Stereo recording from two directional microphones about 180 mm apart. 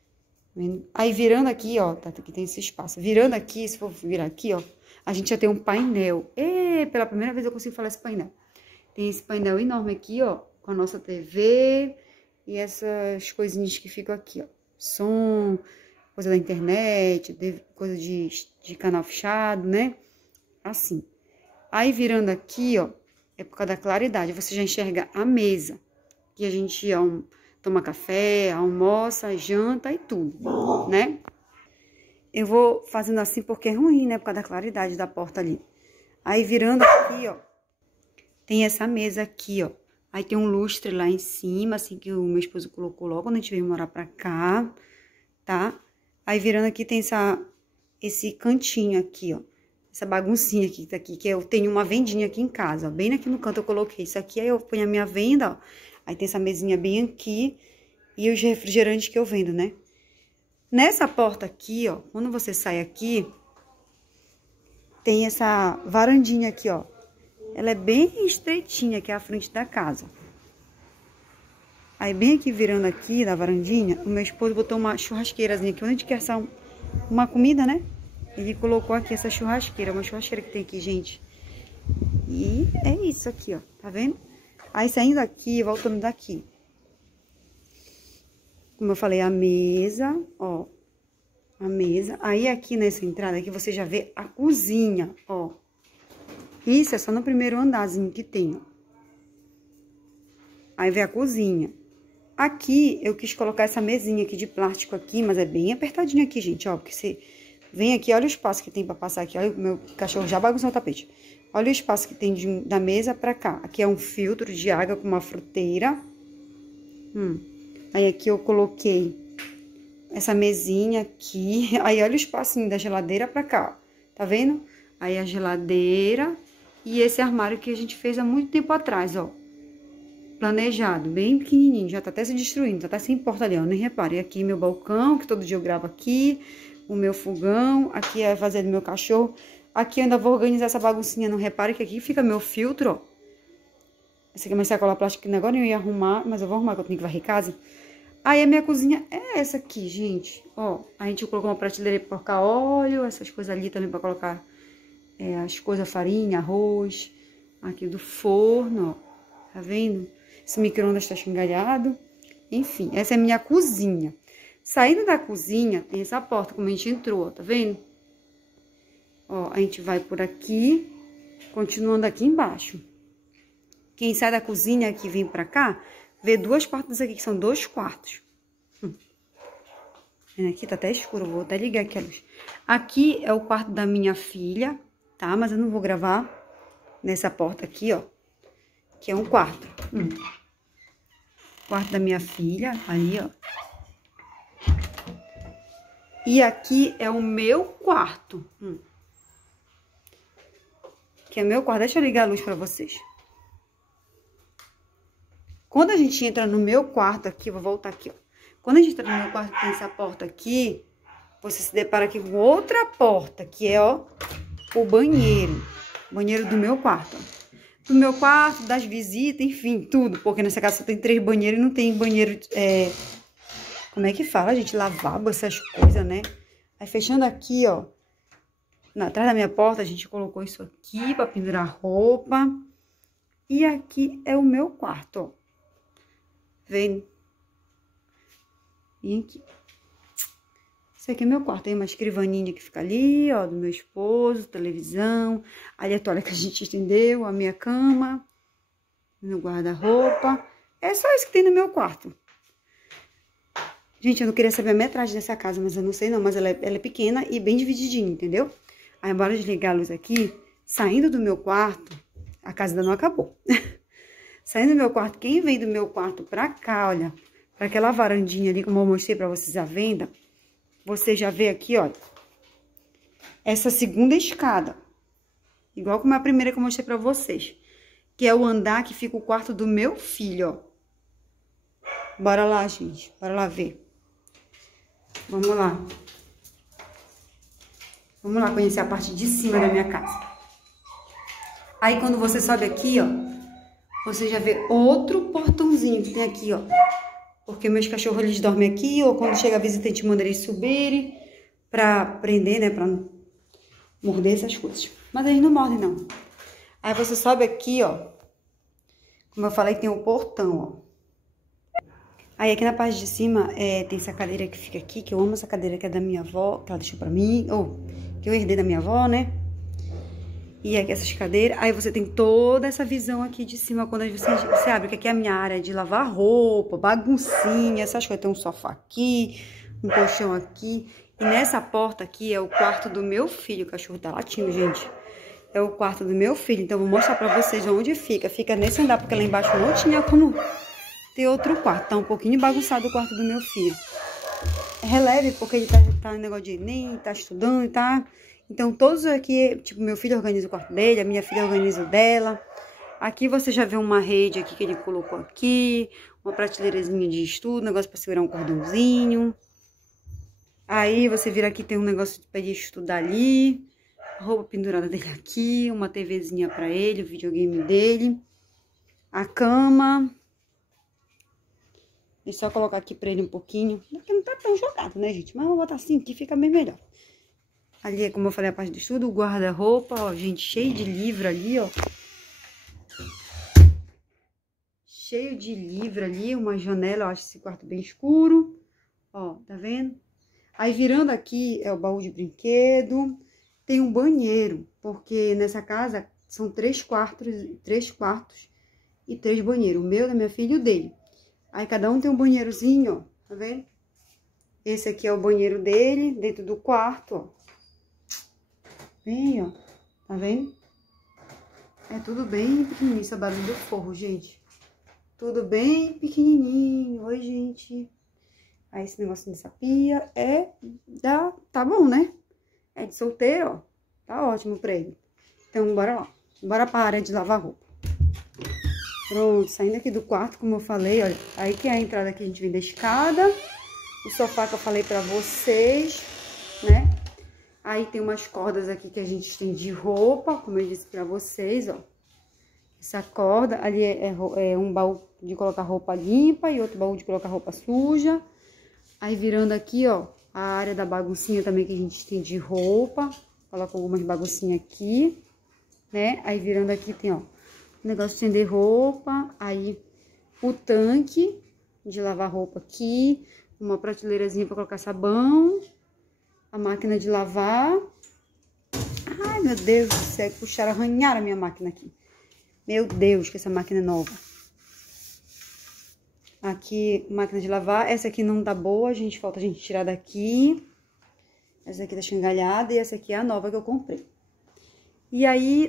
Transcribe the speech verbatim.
Aí, virando aqui, ó, tá, aqui tem esse espaço. Virando aqui, se for virar aqui, ó, a gente já tem um painel. E pela primeira vez eu consigo falar esse painel. Tem esse painel enorme aqui, ó, com a nossa T V e essas coisinhas que ficam aqui, ó. Som, coisa da internet, coisa de, de canal fechado, né? Assim. Aí, virando aqui, ó, é por causa da claridade. Você já enxerga a mesa. Que a gente ó, toma café, almoça, janta e tudo, né? Eu vou fazendo assim porque é ruim, né? Por causa da claridade da porta ali. Aí, virando aqui, ó, tem essa mesa aqui, ó. Aí tem um lustre lá em cima, assim, que o meu esposo colocou logo quando a gente veio morar pra cá, tá? Aí, virando aqui, tem essa, esse cantinho aqui, ó. Essa baguncinha aqui que tá aqui, que eu tenho uma vendinha aqui em casa, ó. Bem aqui no canto eu coloquei isso aqui, aí eu ponho a minha venda, ó. Aí tem essa mesinha bem aqui e os refrigerantes que eu vendo, né? Nessa porta aqui, ó, quando você sai aqui, tem essa varandinha aqui, ó. Ela é bem estreitinha, que é a frente da casa. Aí, bem aqui, virando aqui da varandinha, o meu esposo botou uma churrasqueirazinha aqui, onde a gente quer assar uma comida, né? Ele colocou aqui essa churrasqueira, uma churrasqueira que tem aqui, gente. E é isso aqui, ó, tá vendo? Aí, saindo aqui, voltando daqui. Como eu falei, a mesa, ó. A mesa. Aí, aqui nessa entrada aqui, você já vê a cozinha, ó. Isso é só no primeiro andarzinho que tem, ó. Aí, vem a cozinha. Aqui, eu quis colocar essa mesinha aqui de plástico aqui, mas é bem apertadinho aqui, gente, ó. Porque você vem aqui, olha o espaço que tem pra passar aqui. Olha o meu cachorro já bagunçou o tapete. Olha o espaço que tem de, da mesa pra cá. Aqui é um filtro de água com uma fruteira. Hum. Aí, aqui eu coloquei essa mesinha aqui. Aí, olha o espacinho da geladeira pra cá, ó. Tá vendo? Aí, a geladeira e esse armário que a gente fez há muito tempo atrás, ó. Planejado, bem pequenininho. Já tá até se destruindo, tá até sem porta ali, ó. Nem repare. Aqui, meu balcão, que todo dia eu gravo aqui. O meu fogão. Aqui é a vazia do meu cachorro. Aqui eu ainda vou organizar essa baguncinha, não repare que aqui fica meu filtro, ó. Esse aqui é mais sacola plástica, que agora eu ia arrumar, mas eu vou arrumar, que eu tenho que varrer casa. Aí a minha cozinha é essa aqui, gente, ó. A gente colocou uma prateleira pra colocar óleo, essas coisas ali também pra colocar é, as coisas, farinha, arroz. Aqui do forno, ó, tá vendo? Esse micro-ondas tá escangalhado. Enfim, essa é a minha cozinha. Saindo da cozinha, tem essa porta, como a gente entrou, ó, tá vendo? Ó, a gente vai por aqui, continuando aqui embaixo. Quem sai da cozinha aqui e vem pra cá, vê duas portas aqui, que são dois quartos. Hum. Aqui tá até escuro, vou até ligar aqui a luz. Aqui é o quarto da minha filha, tá? Mas eu não vou gravar nessa porta aqui, ó. Que é um quarto. Hum. Quarto da minha filha, ali, ó. E aqui é o meu quarto. Hum. Que é meu quarto. Deixa eu ligar a luz pra vocês. Quando a gente entra no meu quarto aqui, vou voltar aqui, ó. Quando a gente entra no meu quarto, tem essa porta aqui, você se depara aqui com outra porta, que é, ó, o banheiro. Banheiro do meu quarto, ó. Do meu quarto, das visitas, enfim, tudo. Porque nessa casa só tem três banheiros e não tem banheiro, é... Como é que fala, gente? Lavabo, essas coisas, né? Aí, fechando aqui, ó. Na, atrás da minha porta, a gente colocou isso aqui pra pendurar roupa. E aqui é o meu quarto, ó. Vendo? E aqui. Esse aqui é meu quarto. Tem uma escrivaninha que fica ali, ó, do meu esposo, televisão. Ali a toalha que a gente estendeu, a minha cama. no guarda-roupa. É só isso que tem no meu quarto. Gente, eu não queria saber a metragem dessa casa, mas eu não sei não. Mas ela é, ela é pequena e bem divididinha, entendeu? Aí, bora desligar a luz aqui. Saindo do meu quarto, a casa ainda não acabou. Saindo do meu quarto, quem vem do meu quarto pra cá, olha, pra aquela varandinha ali, como eu mostrei pra vocês à venda, você já vê aqui, olha, essa segunda escada. Igual como a primeira que eu mostrei pra vocês. Que é o andar que fica o quarto do meu filho, ó. Bora lá, gente. Bora lá ver. Vamos lá. Vamos lá conhecer a parte de cima da minha casa. Aí, quando você sobe aqui, ó, você já vê outro portãozinho que tem aqui, ó. Porque meus cachorros, eles dormem aqui, ou quando chega a visitante, manda eles subirem pra prender, né, pra não morder essas coisas. Mas eles não mordem, não. Aí, você sobe aqui, ó. Como eu falei, tem um portão, ó. Aí, aqui na parte de cima, é, tem essa cadeira que fica aqui, que eu amo essa cadeira, que é da minha avó, que ela deixou pra mim, ou que eu herdei da minha avó, né? E aqui essas cadeiras. Aí você tem toda essa visão aqui de cima, quando você, você abre, que aqui é a minha área de lavar roupa, baguncinha, essas coisas. Tem um sofá aqui, um colchão aqui. E nessa porta aqui é o quarto do meu filho. O cachorro tá latindo, gente. É o quarto do meu filho. Então, eu vou mostrar pra vocês onde fica. Fica nesse andar, porque lá embaixo não tinha como ter outro quarto. Tá um pouquinho bagunçado o quarto do meu filho. É releve, porque ele tá, tá no negócio de Enem, tá estudando e tá... Então, todos aqui, tipo, meu filho organiza o quarto dele, a minha filha organiza o dela. Aqui você já vê uma rede aqui que ele colocou aqui, uma prateleirazinha de estudo, negócio pra segurar um cordãozinho. Aí você vira aqui, tem um negócio pra ele estudar ali, a roupa pendurada dele aqui, uma TVzinha pra ele, o videogame dele, a cama. E só colocar aqui pra ele um pouquinho, porque não tá tão jogado, né, gente? Mas vou botar assim que fica bem melhor. Ali é, como eu falei, a parte do estudo, o guarda-roupa, ó, gente, cheio de livro ali, ó. Cheio de livro ali, uma janela, eu acho esse quarto bem escuro. Ó, tá vendo? Aí, virando aqui, é o baú de brinquedo. Tem um banheiro, porque nessa casa são três quartos, três quartos e três banheiros. O meu, da minha filha e o dele. Aí, cada um tem um banheirozinho, ó, tá vendo? Esse aqui é o banheiro dele, dentro do quarto, ó. Bem, ó, tá vendo? É tudo bem pequenininho, esse é o barulho do forro, gente. Tudo bem pequenininho. Oi, gente. Aí, esse negocinho dessa pia é da... Tá bom, né? É de solteiro, ó. Tá ótimo pra ele. Então, bora lá. Bora pra área de lavar roupa. Pronto, saindo aqui do quarto, como eu falei, olha. Aí que é a entrada que a gente vem da escada. O sofá que eu falei pra vocês, né? Aí tem umas cordas aqui que a gente tem de roupa, como eu disse pra vocês, ó. Essa corda, ali é, é, é um baú de colocar roupa limpa e outro baú de colocar roupa suja. Aí virando aqui, ó, a área da baguncinha também que a gente tem de roupa. Coloca algumas baguncinhas aqui, né? Aí virando aqui tem, ó, o negócio de estender roupa. Aí o tanque de lavar roupa aqui. Uma prateleirazinha pra colocar sabão. A máquina de lavar. Ai, meu Deus do céu. Puxaram, arranharam a minha máquina aqui. Meu Deus, que essa máquina é nova. Aqui, máquina de lavar. Essa aqui não tá boa, gente. Falta a gente tirar daqui. Essa aqui tá escangalhada. E essa aqui é a nova que eu comprei. E aí,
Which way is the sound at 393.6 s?
15° left (ahead or behind).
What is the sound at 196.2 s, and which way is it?
Speech, 25° left (ahead or behind).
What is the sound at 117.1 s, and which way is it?
A woman's voice, 10° left (ahead or behind).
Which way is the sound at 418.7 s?
5° left (ahead or behind).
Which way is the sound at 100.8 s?
5° left (ahead or behind).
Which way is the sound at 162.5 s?
Centre (ahead or behind).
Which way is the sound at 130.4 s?
5° left (ahead or behind).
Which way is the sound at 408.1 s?
15° left (ahead or behind).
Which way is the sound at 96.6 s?
15° left (ahead or behind).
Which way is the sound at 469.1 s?
20° left (ahead or behind).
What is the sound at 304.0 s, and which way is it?
Speech, 25° left (ahead or behind).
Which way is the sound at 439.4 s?
10° left (ahead or behind).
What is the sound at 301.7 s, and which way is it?
A woman's voice, 10° left (ahead or behind).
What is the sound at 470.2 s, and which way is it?
Speech, 15° left (ahead or behind).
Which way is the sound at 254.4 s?
15° left (ahead or behind).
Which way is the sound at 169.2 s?
5° left (ahead or behind).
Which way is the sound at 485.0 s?
10° left (ahead or behind).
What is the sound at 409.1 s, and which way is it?
A woman's voice, 10° left (ahead or behind).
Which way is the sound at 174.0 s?
5° left (ahead or behind).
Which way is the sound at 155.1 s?
15° left (ahead or behind).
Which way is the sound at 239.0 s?
10° left (ahead or behind).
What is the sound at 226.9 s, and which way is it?
A woman's voice, 20° left (ahead or behind).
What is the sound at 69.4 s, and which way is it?
A woman's voice, 10° left (ahead or behind).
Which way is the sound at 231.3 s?
10° left (ahead or behind).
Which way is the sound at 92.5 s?
5° left (ahead or behind).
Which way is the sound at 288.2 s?
15° left (ahead or behind).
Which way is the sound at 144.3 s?
Centre (ahead or behind).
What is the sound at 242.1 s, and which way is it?
Speech, 5° left (ahead or behind).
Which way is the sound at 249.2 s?
15° left (ahead or behind).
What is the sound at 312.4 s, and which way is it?
A woman's voice, 5° left (ahead or behind).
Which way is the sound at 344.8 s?
15° left (ahead or behind).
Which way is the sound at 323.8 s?
5° left (ahead or behind).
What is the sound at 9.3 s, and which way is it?
A woman's voice, 20° right (ahead or behind).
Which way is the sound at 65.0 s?
20° left (ahead or behind).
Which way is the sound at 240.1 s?
10° left (ahead or behind).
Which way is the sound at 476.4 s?
5° left (ahead or behind).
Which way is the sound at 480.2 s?
10° left (ahead or behind).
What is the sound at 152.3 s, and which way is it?
A woman's voice, 20° left (ahead or behind).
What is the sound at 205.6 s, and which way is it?
Speech, 20° left (ahead or behind).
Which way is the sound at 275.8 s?
Centre (ahead or behind).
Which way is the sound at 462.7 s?
20° left (ahead or behind).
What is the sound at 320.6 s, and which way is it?
A woman's voice, 5° left (ahead or behind).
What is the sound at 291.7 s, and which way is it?
A woman's voice, 15° left (ahead or behind).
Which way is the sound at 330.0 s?
20° left (ahead or behind).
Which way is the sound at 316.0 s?
5° right (ahead or behind).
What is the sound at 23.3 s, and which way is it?
A woman's voice, 5° left (ahead or behind).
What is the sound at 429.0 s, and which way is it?
Speech, 15° left (ahead or behind).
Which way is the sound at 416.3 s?
15° left (ahead or behind).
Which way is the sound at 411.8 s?
15° left (ahead or behind).